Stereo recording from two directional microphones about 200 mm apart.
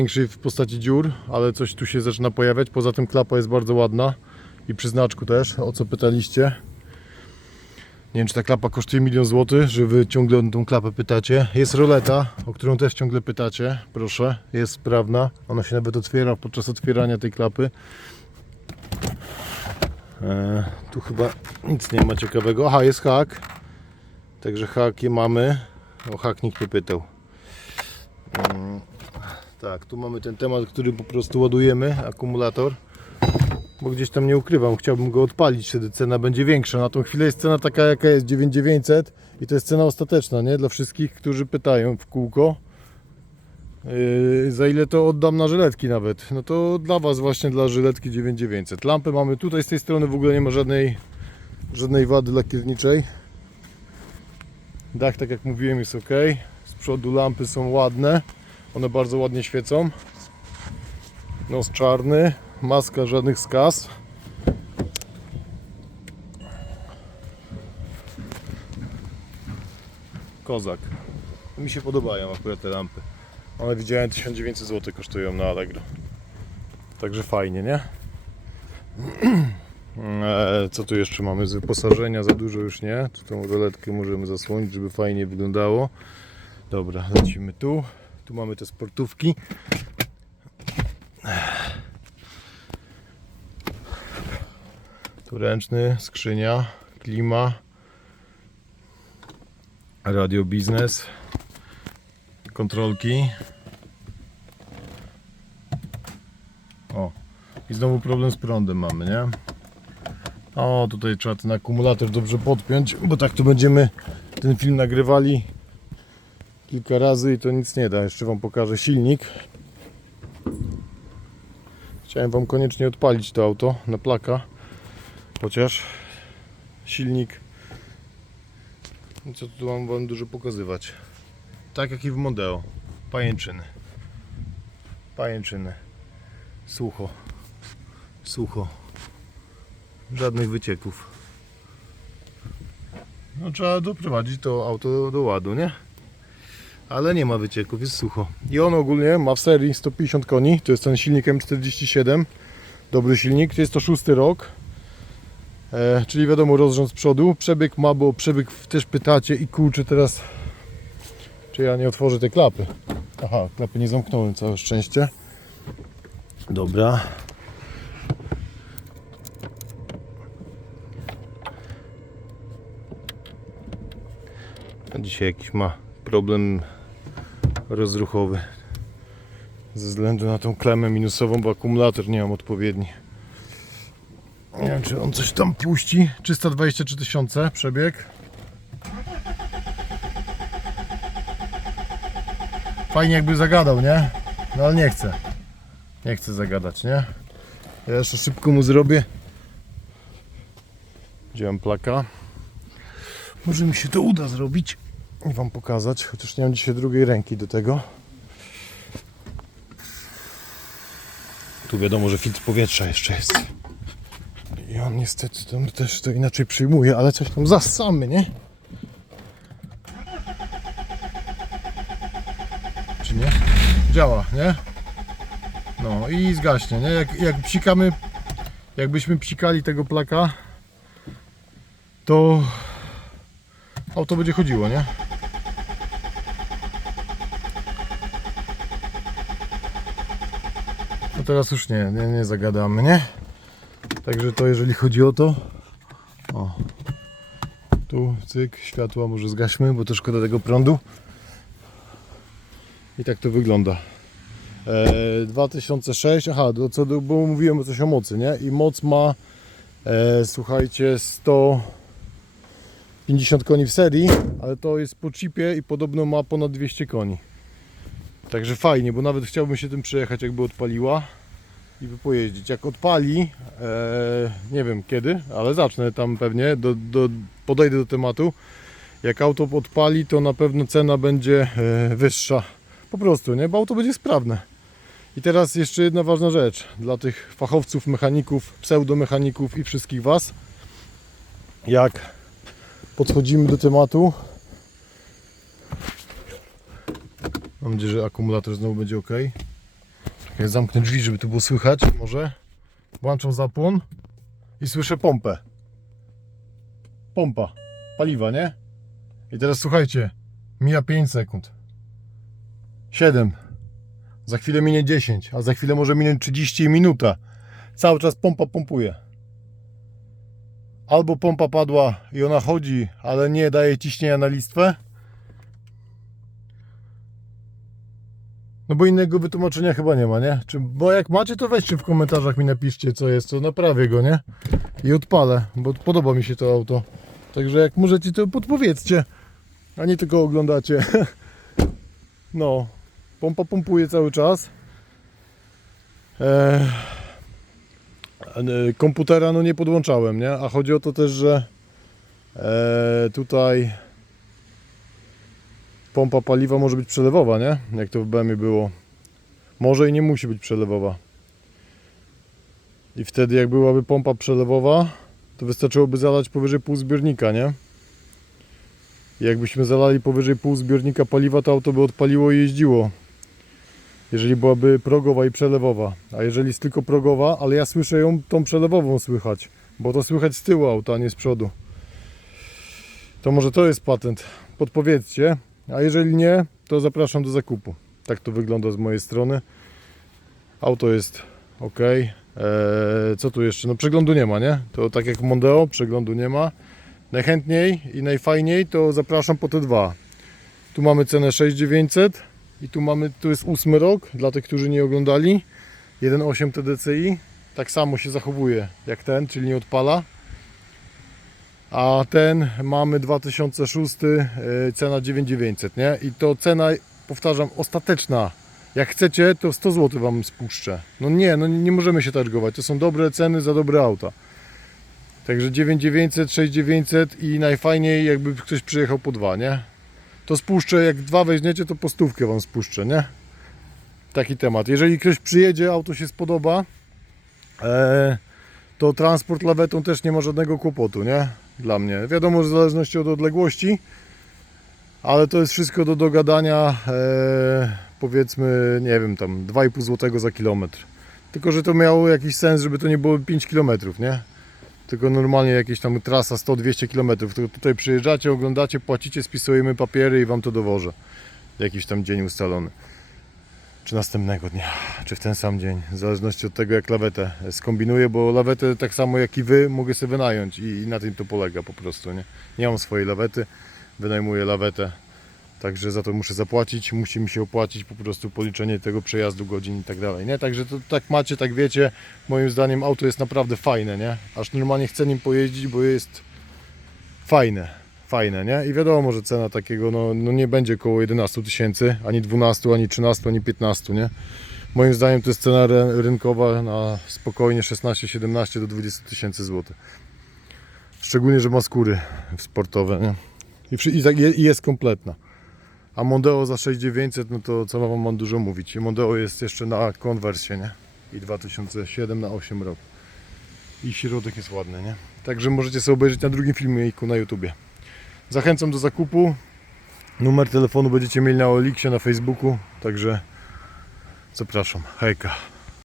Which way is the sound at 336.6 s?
30° left (ahead or behind).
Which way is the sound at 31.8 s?
5° left (ahead or behind).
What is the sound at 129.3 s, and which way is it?
Speech, 5° right (ahead or behind).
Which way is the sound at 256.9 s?
5° left (ahead or behind).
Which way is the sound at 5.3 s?
15° left (ahead or behind).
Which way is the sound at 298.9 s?
15° left (ahead or behind).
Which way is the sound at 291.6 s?
Centre (ahead or behind).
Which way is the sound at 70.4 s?
10° left (ahead or behind).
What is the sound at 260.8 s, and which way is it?
Speech, 5° left (ahead or behind).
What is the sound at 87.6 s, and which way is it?
Speech, 5° left (ahead or behind).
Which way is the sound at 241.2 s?
5° left (ahead or behind).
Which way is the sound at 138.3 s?
Centre (ahead or behind).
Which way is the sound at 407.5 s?
Centre (ahead or behind).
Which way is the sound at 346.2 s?
Centre (ahead or behind).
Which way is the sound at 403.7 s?
5° left (ahead or behind).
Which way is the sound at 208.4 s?
Centre (ahead or behind).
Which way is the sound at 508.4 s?
10° right (ahead or behind).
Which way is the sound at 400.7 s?
5° right (ahead or behind).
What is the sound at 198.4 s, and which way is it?
Speech, centre (ahead or behind).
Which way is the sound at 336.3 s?
15° left (ahead or behind).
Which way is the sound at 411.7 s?
Centre (ahead or behind).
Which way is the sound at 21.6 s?
10° right (ahead or behind).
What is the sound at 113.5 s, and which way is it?
Speech, 20° left (ahead or behind).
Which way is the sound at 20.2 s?
10° left (ahead or behind).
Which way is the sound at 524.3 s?
15° right (ahead or behind).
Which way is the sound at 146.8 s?
5° right (ahead or behind).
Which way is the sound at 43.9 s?
5° right (ahead or behind).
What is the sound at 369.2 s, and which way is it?
Speech, 5° left (ahead or behind).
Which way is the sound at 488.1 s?
15° right (ahead or behind).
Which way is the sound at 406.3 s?
10° right (ahead or behind).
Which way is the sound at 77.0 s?
10° right (ahead or behind).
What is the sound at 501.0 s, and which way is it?
Speech, 15° right (ahead or behind).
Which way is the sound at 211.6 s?
25° left (ahead or behind).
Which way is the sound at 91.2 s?
10° left (ahead or behind).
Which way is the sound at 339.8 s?
35° left (ahead or behind).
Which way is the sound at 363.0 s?
5° left (ahead or behind).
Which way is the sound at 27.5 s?
Centre (ahead or behind).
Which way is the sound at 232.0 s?
5° left (ahead or behind).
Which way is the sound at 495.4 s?
30° right (ahead or behind).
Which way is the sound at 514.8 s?
15° right (ahead or behind).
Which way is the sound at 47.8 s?
5° right (ahead or behind).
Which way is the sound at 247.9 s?
35° left (ahead or behind).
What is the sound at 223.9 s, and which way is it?
Speech, centre (ahead or behind).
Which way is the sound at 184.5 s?
5° right (ahead or behind).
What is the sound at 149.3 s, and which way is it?
Speech, 30° right (ahead or behind).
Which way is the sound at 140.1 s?
10° right (ahead or behind).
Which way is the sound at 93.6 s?
15° left (ahead or behind).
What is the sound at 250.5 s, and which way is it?
Speech, 10° left (ahead or behind).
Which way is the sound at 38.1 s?
20° left (ahead or behind).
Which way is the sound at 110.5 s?
10° left (ahead or behind).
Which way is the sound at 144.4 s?
20° right (ahead or behind).